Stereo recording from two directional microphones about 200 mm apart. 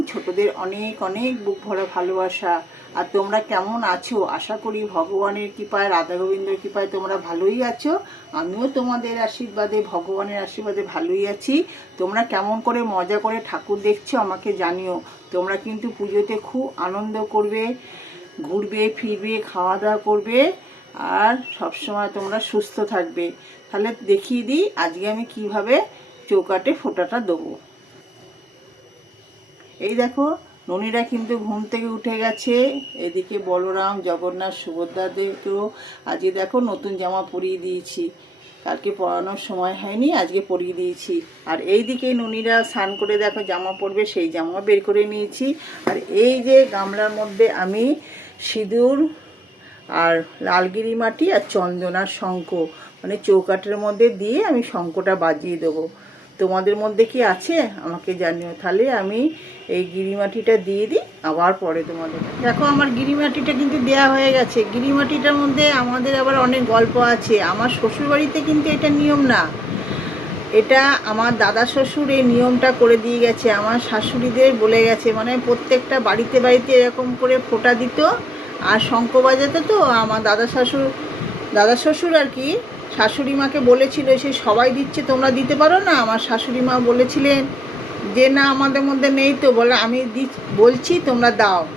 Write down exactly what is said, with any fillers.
ছোটদের অনেক অনেক বুক ভরা ভালোবাসা। আর তোমরা কেমন আছো? আশা করি ভগবানের কৃপায়, রাধা গোবিন্দের কৃপায় তোমরা ভালোই আছো। আমিও তোমাদের আশীর্বাদে, ভগবানের আশীর্বাদে ভালোই আছি। তোমরা কেমন করে মজা করে ঠাকুর দেখছো আমাকে জানিও। তোমরা কিন্তু পুজোতে খুব আনন্দ করবে, ঘুরবে ফিরবে, খাওয়া দাওয়া করবে, আর সবসময় তোমরা সুস্থ থাকবে। তাহলে দেখিয়ে দিই আজকে আমি কিভাবে চৌকাটে ফোঁটাটা দেবো। এই দেখো, ননীরা কিন্তু ঘুম থেকে উঠে গেছে। এদিকে বলরাম, জগন্নাথ, সুভদ্রাদেরকেও আজকে দেখো নতুন জামা পরিয়ে দিয়েছি। কালকে পরানোর সময় হয়নি, আজকে পরিয়ে দিয়েছি। আর এই দিকে ননীরা স্নান করে দেখো জামা পরবে, সেই জামা বের করে নিয়েছি। আর এই যে গামলার মধ্যে আমি সিঁদুর আর লালগিরি মাটি আর চন্দনার শঙ্খ মানে চৌকাটের মধ্যে দিয়ে আমি শঙ্খটা বাজিয়ে দেবো। তোমাদের মধ্যে কি আছে আমাকে জানিও। তাহলে আমি এই গিরিমাটিটা দিয়ে দিই, আবার পরে তোমাদের। দেখো আমার গিরিমাটিটা কিন্তু দেয়া হয়ে গেছে। গিরিমাটিটার মধ্যে আমাদের আবার অনেক গল্প আছে। আমার শ্বশুরবাড়িতে কিন্তু এটা নিয়ম না, এটা আমার দাদা শ্বশুর এই নিয়মটা করে দিয়ে গেছে। আমার শাশুড়িদের বলে গেছে, মানে প্রত্যেকটা বাড়িতে বাড়িতে এরকম করে ফোঁটা দিত আর শঙ্খ বাজাতো। তো আমার দাদা শাশুড় দাদা শ্বশুর আর কি শাশুড়ি মাকে বলেছিল, সে সবাই দিচ্ছে তোমরা দিতে পারো না? আমার শাশুড়ি মা বলেছিলেন যে না আমাদের মধ্যে নেই, তো বলে আমি দি বলছি তোমরা দাও।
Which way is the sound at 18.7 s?
10° right (ahead or behind).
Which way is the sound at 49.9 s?
10° right (ahead or behind).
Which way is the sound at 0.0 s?
10° right (ahead or behind).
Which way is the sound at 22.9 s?
15° right (ahead or behind).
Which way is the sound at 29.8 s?
15° right (ahead or behind).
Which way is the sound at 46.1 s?
10° right (ahead or behind).